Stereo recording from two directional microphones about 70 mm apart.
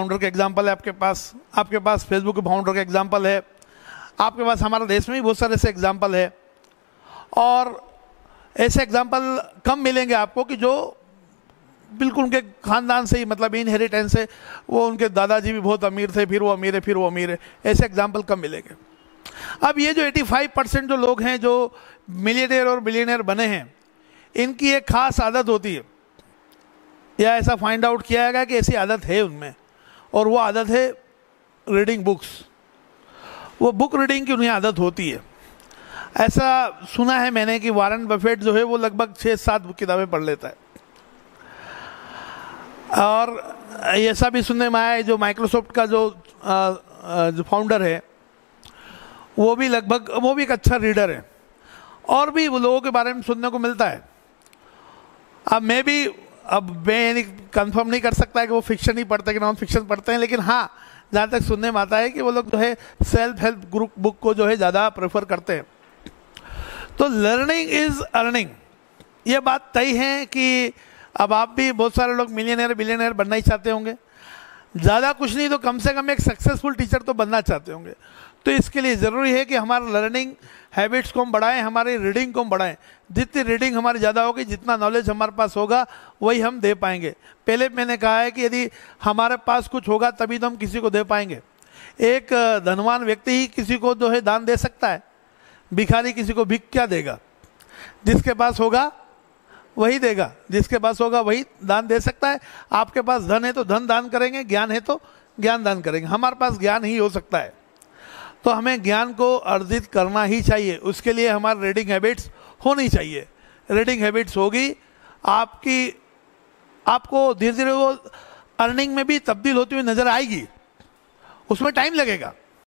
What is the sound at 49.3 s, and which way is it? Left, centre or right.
Speech, left.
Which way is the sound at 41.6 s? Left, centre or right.
Left.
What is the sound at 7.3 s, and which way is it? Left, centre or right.
A man's voice, centre.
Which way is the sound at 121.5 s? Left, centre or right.
Centre.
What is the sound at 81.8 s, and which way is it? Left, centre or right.
A man's voice, left.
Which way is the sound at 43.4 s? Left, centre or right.
Left.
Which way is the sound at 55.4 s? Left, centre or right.
Left.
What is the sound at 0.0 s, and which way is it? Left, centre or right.
A man's voice, left.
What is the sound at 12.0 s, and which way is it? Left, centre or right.
A man's voice, left.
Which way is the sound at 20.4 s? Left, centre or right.
Left.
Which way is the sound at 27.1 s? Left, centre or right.
Centre.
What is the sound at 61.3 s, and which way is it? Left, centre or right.
A man's voice, centre.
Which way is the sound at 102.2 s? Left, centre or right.
Left.